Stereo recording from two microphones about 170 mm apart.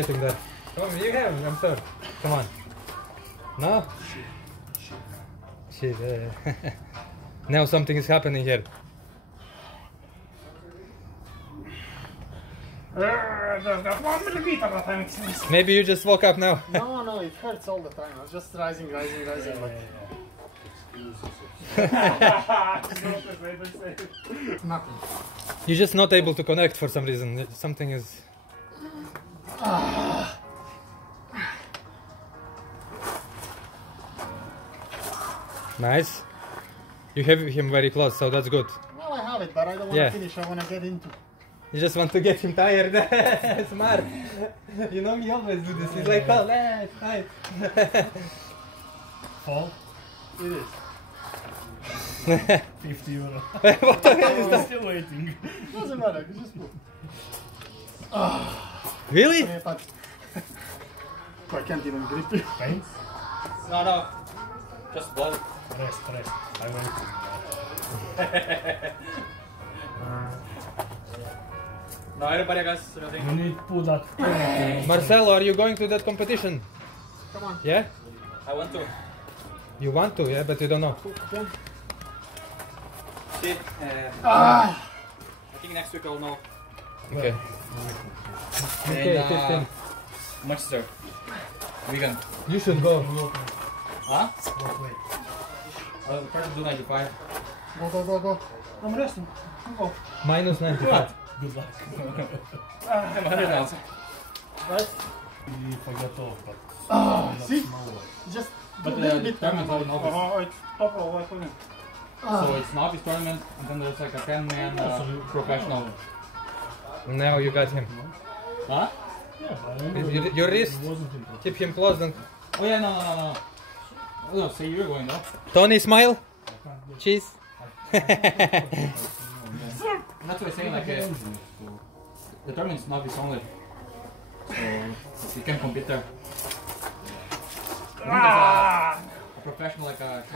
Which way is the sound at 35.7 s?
50° left (ahead or behind).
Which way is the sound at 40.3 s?
Centre (ahead or behind).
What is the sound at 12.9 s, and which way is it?
Speech, centre (ahead or behind).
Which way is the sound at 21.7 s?
55° left (ahead or behind).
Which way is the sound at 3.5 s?
60° left (ahead or behind).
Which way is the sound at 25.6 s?
45° left (ahead or behind).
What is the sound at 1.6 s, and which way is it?
Speech, 65° left (ahead or behind).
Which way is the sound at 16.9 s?
10° right (ahead or behind).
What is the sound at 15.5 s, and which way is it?
Speech, 50° left (ahead or behind).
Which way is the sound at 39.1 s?
Centre (ahead or behind).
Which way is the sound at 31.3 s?
Centre (ahead or behind).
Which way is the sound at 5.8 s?
60° left (ahead or behind).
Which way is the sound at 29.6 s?
Centre (ahead or behind).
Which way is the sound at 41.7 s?
45° left (ahead or behind).